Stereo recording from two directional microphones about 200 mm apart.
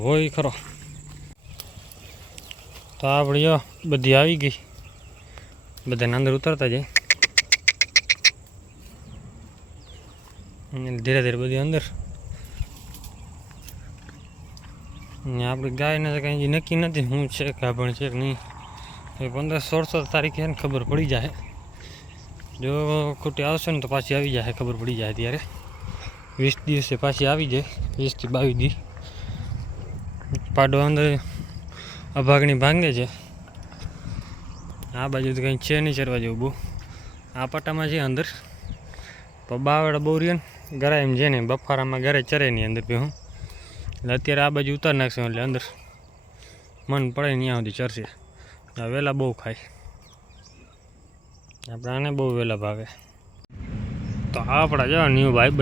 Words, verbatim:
હોય ખરો. તો આપણી બધી આવી ગઈ, બધાને અંદર ઉતરતા જાય ધીરે ધીરે બધી અંદર. ને આપણી ગાયને કંઈ નક્કી નથી શું છે, ગાભણ છે કે નહીં. પંદર સોળસો તારીખે એને ખબર પડી જાય. જો ખોટી આવશે ને તો પાછી આવી જાય, ખબર પડી જાય. ત્યારે વીસ દિવસે પાછી આવી જાય, વીસથી બાવીસ દી. પાડો અંદર અભાગણી ભાંગે છે. આ બાજુ તો કંઈ છે નહીં ચરવા જેવું બહુ. આ પટ્ટામાં છે અંદર બાવડા બહુ રહ્યો ને ગરાય એમ છે ને, બફારામાં ઘરે ચરે નહીં અંદર પી. હું એટલે અત્યારે આ બાજુ ઉતાર નાખશું એટલે અંદર મન પડે ને ત્યાં સુધી ચરશે. વહેલા બહુ ખાય, આપણે આને બહુ વહેલા ભાવે. તો આપણા જો ન્યૂ ભાઈ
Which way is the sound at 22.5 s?
Centre (ahead or behind).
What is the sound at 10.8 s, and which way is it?
Speech, centre (ahead or behind).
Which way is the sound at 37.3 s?
Centre (ahead or behind).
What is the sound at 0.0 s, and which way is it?
Speech, 30° left (ahead or behind).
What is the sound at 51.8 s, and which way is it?
Speech, 5° left (ahead or behind).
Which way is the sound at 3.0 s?
5° left (ahead or behind).